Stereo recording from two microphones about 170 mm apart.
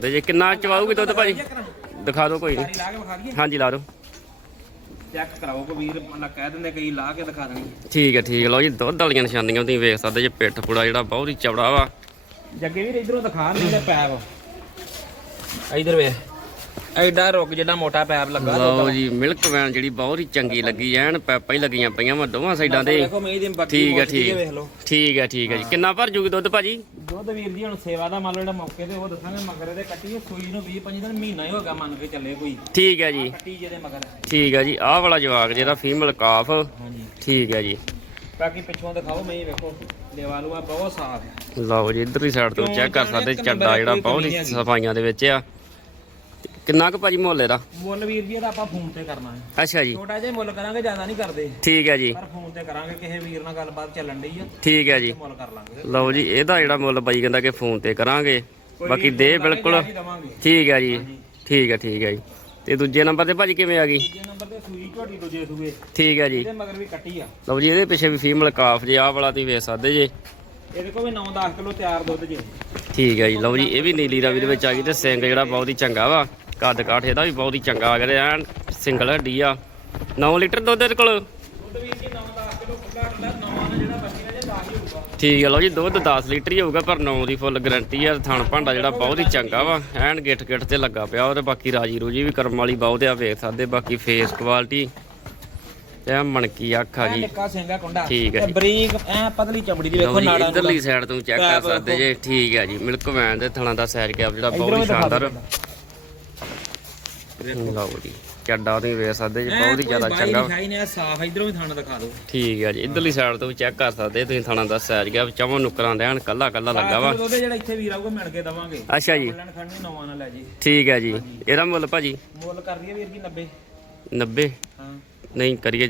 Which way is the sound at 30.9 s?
50° left (ahead or behind).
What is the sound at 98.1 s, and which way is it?
Speech, 10° left (ahead or behind).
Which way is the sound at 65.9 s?
15° left (ahead or behind).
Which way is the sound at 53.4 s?
15° left (ahead or behind).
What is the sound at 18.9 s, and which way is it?
Speech, 5° left (ahead or behind).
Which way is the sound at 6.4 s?
70° left (ahead or behind).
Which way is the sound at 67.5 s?
20° left (ahead or behind).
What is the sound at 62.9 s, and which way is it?
Speech, 20° left (ahead or behind).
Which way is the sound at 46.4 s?
20° left (ahead or behind).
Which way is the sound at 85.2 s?
10° left (ahead or behind).